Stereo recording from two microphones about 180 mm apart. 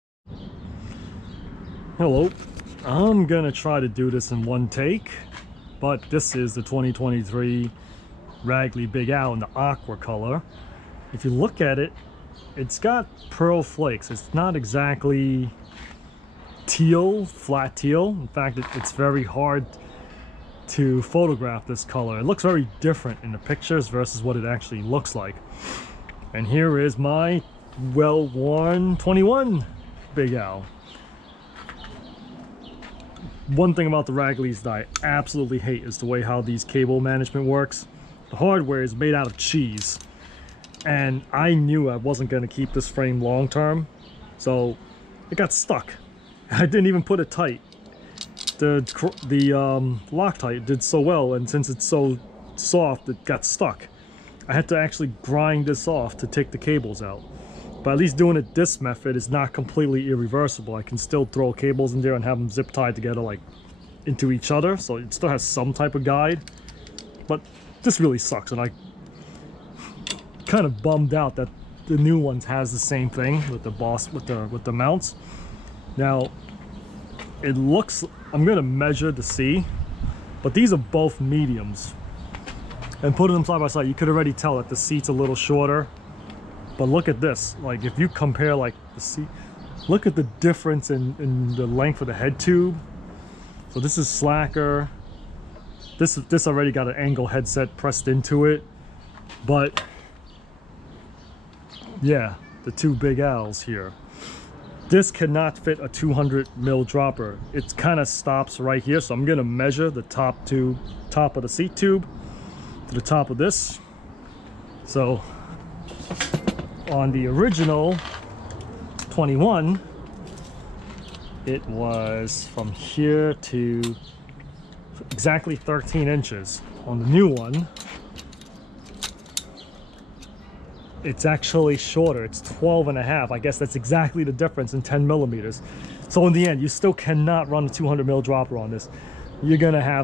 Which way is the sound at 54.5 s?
30° left (ahead or behind).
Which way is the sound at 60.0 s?
30° left (ahead or behind).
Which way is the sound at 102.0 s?
35° left (ahead or behind).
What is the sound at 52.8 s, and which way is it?
Speech, 30° left (ahead or behind).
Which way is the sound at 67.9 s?
30° left (ahead or behind).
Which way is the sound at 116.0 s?
5° right (ahead or behind).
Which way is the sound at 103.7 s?
30° left (ahead or behind).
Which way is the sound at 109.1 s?
35° left (ahead or behind).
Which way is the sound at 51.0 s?
40° left (ahead or behind).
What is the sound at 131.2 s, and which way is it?
Speech, 30° left (ahead or behind).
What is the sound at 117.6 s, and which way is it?
Speech, centre (ahead or behind).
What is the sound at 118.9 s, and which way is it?
Speech, 30° left (ahead or behind).